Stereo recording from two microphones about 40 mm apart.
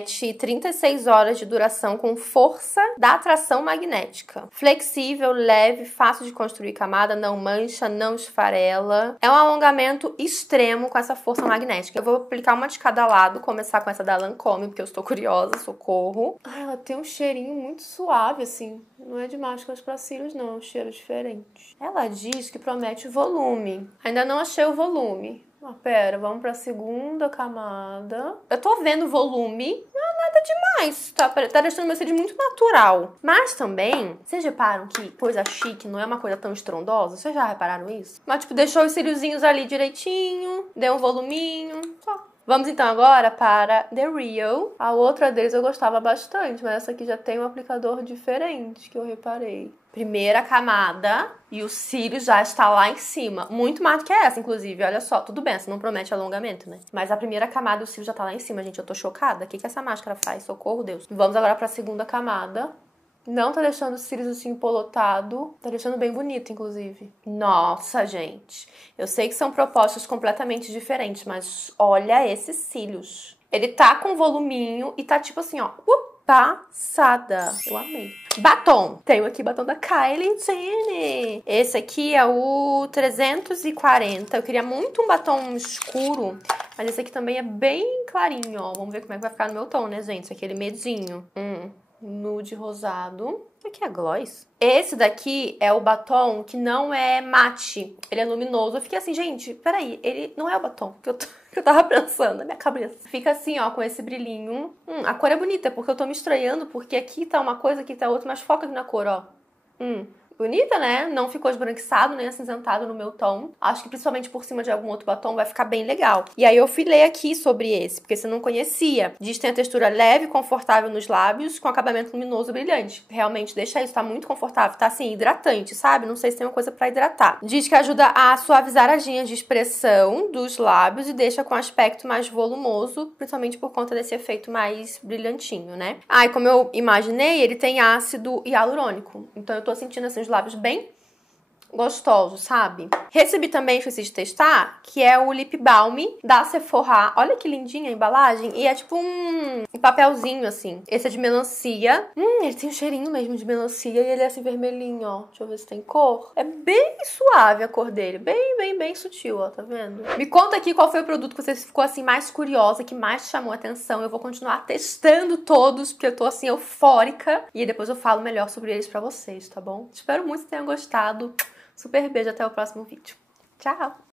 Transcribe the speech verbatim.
trinta e seis horas de duração com força da atração magnética. Flexível, leve, fácil de construir camada, não mancha, não esfarela. É um alongamento extremo com essa força magnética. Eu vou aplicar uma de cada lado, começar com essa da Lancôme, porque eu estou curiosa, socorro. Ah, ela tem um cheirinho muito suave, assim. Não é de máscaras para cílios, não. É um cheiro diferente. Ela diz que promete volume. Ainda não achei o volume. Ah, pera, vamos pra segunda camada. Eu tô vendo volume, não é nada demais, tá? Tá deixando meu cílio muito natural. Mas também, vocês reparam que coisa chique não é uma coisa tão estrondosa? Vocês já repararam isso? Mas, tipo, deixou os cíliozinhos ali direitinho, deu um voluminho, só. Vamos então agora para The Real. A outra deles eu gostava bastante, mas essa aqui já tem um aplicador diferente que eu reparei. Primeira camada e o cílio já está lá em cima. Muito mais do que essa, inclusive. Olha só, tudo bem, essa não promete alongamento, né? Mas a primeira camada o cílio já tá lá em cima, gente. Eu tô chocada. O que que essa máscara faz? Socorro, Deus. Vamos agora para a segunda camada. Não tá deixando os cílios assim empolotado. Tá deixando bem bonito, inclusive. Nossa, gente. Eu sei que são propostas completamente diferentes, mas olha esses cílios. Ele tá com voluminho e tá tipo assim, ó. Uh, passada. Eu amei. Batom. Tenho aqui batom da Kylie Jenner. Esse aqui é o trezentos e quarenta. Eu queria muito um batom escuro, mas esse aqui também é bem clarinho, ó. Vamos ver como é que vai ficar no meu tom, né, gente? Aquele medinho. Hum. Nude rosado. Aqui é gloss. Esse daqui é o batom que não é mate. Ele é luminoso. Eu fiquei assim, gente, peraí. Ele não é o batom que eu, tô, que eu tava pensando na minha cabeça. Fica assim, ó, com esse brilhinho. Hum, a cor é bonita, porque eu tô me estranhando, porque aqui tá uma coisa, aqui tá outra, mas foca aqui na cor, ó. Hum. Bonita, né? Não ficou esbranquiçado nem acinzentado no meu tom. Acho que principalmente por cima de algum outro batom vai ficar bem legal. E aí eu fui ler aqui sobre esse, porque você não conhecia. Diz que tem a textura leve, confortável nos lábios, com acabamento luminoso e brilhante. Realmente, deixa isso, tá muito confortável. Tá assim, hidratante, sabe? Não sei se tem uma coisa pra hidratar. Diz que ajuda a suavizar as linhas de expressão dos lábios e deixa com aspecto mais volumoso, principalmente por conta desse efeito mais brilhantinho, né? Ah, e como eu imaginei, ele tem ácido hialurônico. Então eu tô sentindo assim os lábios bem gostosos, sabe? Recebi também, esqueci de testar, que é o Lip Balm da Sephora. Olha que lindinha a embalagem. E é tipo um, um papelzinho, assim. Esse é de melancia. Hum, ele tem um cheirinho mesmo de melancia. E ele é assim vermelhinho, ó. Deixa eu ver se tem cor. É bem suave a cor dele. Bem, bem, bem sutil, ó. Tá vendo? Me conta aqui qual foi o produto que você ficou, assim, mais curiosa, que mais chamou a atenção. Eu vou continuar testando todos, porque eu tô, assim, eufórica. E depois eu falo melhor sobre eles pra vocês, tá bom? Espero muito que tenham gostado. Super beijo, até o próximo vídeo. Tchau!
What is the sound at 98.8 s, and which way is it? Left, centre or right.
Speech, centre.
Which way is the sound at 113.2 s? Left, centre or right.
Centre.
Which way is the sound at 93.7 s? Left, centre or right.
Centre.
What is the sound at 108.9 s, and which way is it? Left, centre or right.
A woman's voice, centre.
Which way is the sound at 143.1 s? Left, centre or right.
Centre.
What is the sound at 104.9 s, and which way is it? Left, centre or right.
Speech, centre.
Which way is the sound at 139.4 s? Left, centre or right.
Centre.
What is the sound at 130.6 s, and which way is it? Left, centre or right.
A woman's voice, centre.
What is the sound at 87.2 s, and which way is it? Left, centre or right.
Speech, right.